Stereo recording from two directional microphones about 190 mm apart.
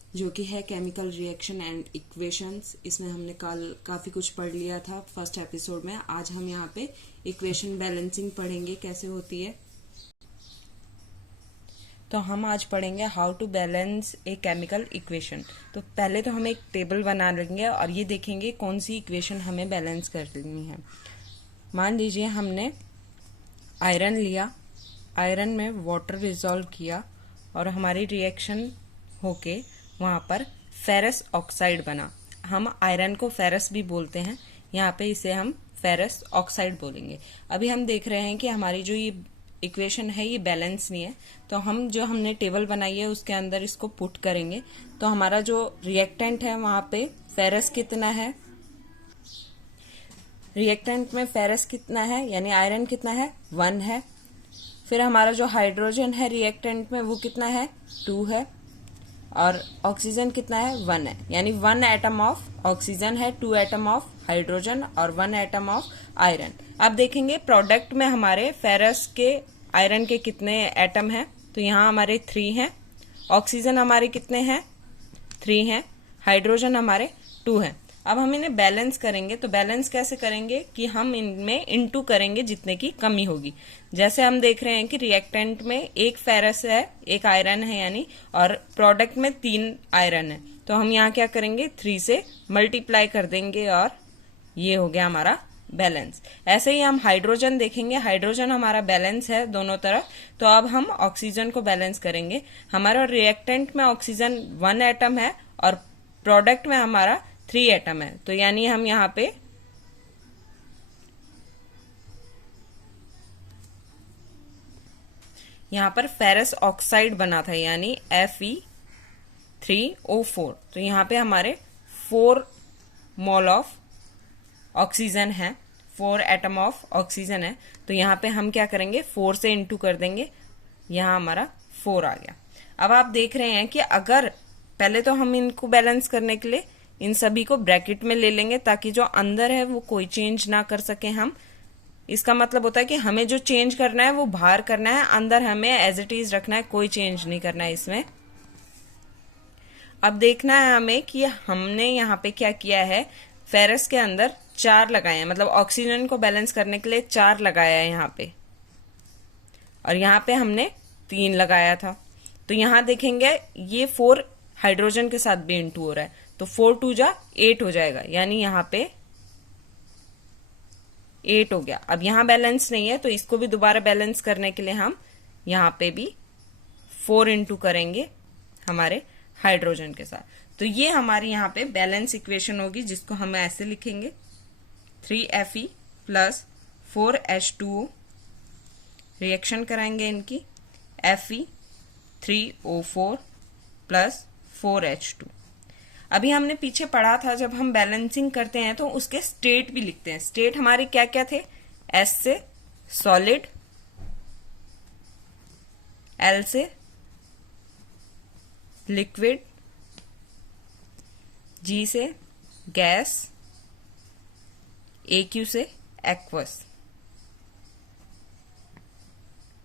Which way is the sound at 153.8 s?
40° left (ahead or behind).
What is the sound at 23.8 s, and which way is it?
Speech, 30° left (ahead or behind).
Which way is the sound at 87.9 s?
35° left (ahead or behind).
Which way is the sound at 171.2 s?
35° left (ahead or behind).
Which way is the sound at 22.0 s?
25° left (ahead or behind).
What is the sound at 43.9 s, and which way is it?
Speech, 30° left (ahead or behind).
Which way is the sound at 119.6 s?
35° left (ahead or behind).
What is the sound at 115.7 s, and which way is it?
Speech, 40° left (ahead or behind).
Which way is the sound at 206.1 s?
45° left (ahead or behind).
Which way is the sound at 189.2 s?
45° left (ahead or behind).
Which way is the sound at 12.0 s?
30° left (ahead or behind).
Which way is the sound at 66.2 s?
25° left (ahead or behind).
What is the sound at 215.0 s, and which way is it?
Speech, 45° left (ahead or behind).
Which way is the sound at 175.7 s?
40° left (ahead or behind).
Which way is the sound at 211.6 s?
45° left (ahead or behind).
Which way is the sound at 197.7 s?
40° left (ahead or behind).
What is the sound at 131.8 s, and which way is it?
A woman's voice, 40° left (ahead or behind).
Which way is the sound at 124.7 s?
35° left (ahead or behind).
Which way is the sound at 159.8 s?
40° left (ahead or behind).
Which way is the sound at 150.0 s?
40° left (ahead or behind).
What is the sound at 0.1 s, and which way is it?
Speech, 35° left (ahead or behind).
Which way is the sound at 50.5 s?
30° left (ahead or behind).